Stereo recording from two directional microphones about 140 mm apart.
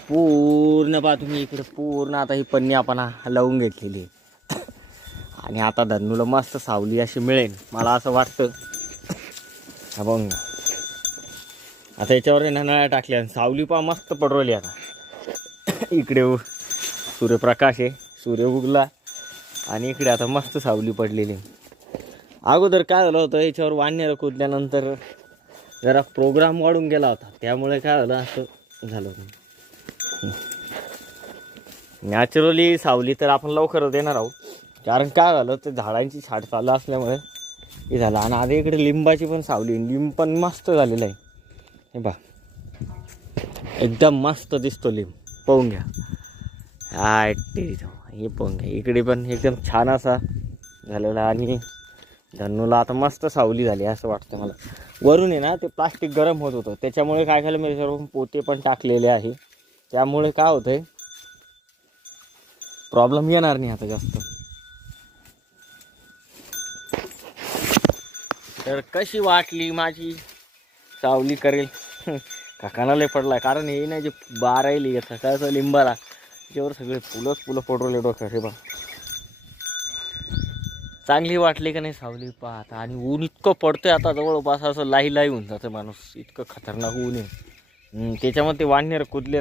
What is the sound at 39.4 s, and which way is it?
Speech, 20° right (ahead or behind).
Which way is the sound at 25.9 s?
90° right.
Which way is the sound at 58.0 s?
30° right (ahead or behind).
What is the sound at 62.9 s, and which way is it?
Speech, 30° right (ahead or behind).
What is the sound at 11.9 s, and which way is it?
Speech, 45° right (ahead or behind).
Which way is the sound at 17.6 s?
15° right (ahead or behind).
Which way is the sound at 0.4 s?
45° right (ahead or behind).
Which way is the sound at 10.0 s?
20° right (ahead or behind).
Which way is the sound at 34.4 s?
35° right (ahead or behind).